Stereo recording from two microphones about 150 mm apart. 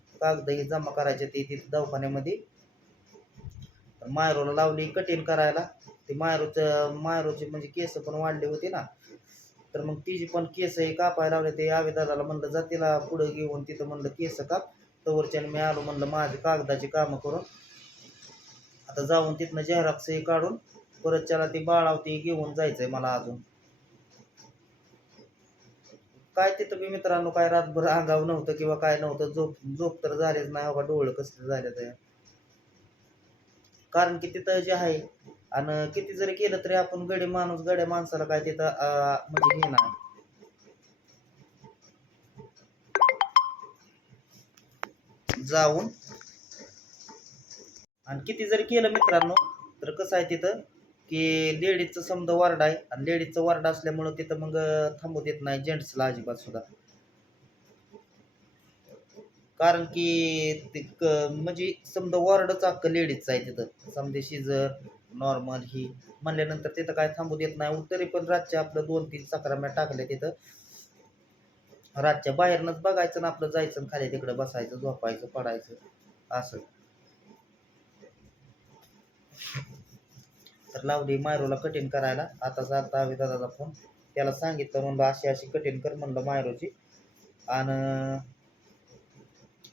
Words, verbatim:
कागदही जमा करायचे ते तिथे दवाखान्यामध्ये. तर मायरोला लावली कटिंग करायला. ते मायरोचं मायरोचे म्हणजे केस पण वाढले होते ना, तर मग तिची पण केस हे कापायला लावले. ते आवेदादाला म्हणलं जा तिला पुढं घेऊन तिथं म्हणलं केस काप. तवरच्याने मी आलो म्हणलं माझे कागदाची कामं करून. आता जाऊन तिथनं झेरॉक्स हे काढून परत त्याला ती बाळावती घेऊन जायचंय मला अजून. काय तिथं बी मित्रांनो काय रातभर अंगाव नव्हतं किंवा काय नव्हतं. झोप झोप तर झालेच नाही हो का, डोळं कसले झाले तर. कारण की तिथं जे आहे आणि किती जरी केलं तरी आपण गडे माणूस गड्या माणसाला काय तिथं म्हणजे हे नाही. जाऊन आणि किती जरी केलं मित्रांनो तर कसं आहे तिथं की लेडीजचं समजा वॉर्ड आहे आणि लेडीजचं वॉर्ड असल्यामुळं तिथं मग थांबू देत नाही जेंट्सला अजिबात सुद्धा. कारण की ते म्हणजे समजा वॉर्डच अख्खं लेडीजचं आहे तिथं. समजा शिजर नॉर्मल ही म्हणल्यानंतर तिथं काय थांबू देत नाही. तरी पण रातच्या आपलं दोन तीन चक्राम्या टाकल्या तिथं. रातच्या बाहेरनंच बघायचं ना आपलं, जायचं खाली तिकडं बसायचं झोपायचं पडायचं असं. तर लावली मायरोला कटिंग करायला. आता चालता हवी दादाचा फोन. त्याला सांगितलं म्हणलं अशी अशी कटिंग कर म्हणलं मायरोची. आणि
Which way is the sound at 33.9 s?
15° right (ahead or behind).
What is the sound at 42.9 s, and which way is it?
Music, 80° left.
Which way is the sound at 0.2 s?
20° right (ahead or behind).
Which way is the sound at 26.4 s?
15° right (ahead or behind).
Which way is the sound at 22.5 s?
15° right (ahead or behind).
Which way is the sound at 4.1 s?
15° right (ahead or behind).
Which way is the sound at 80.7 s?
10° right (ahead or behind).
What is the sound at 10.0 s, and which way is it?
Speech, 15° right (ahead or behind).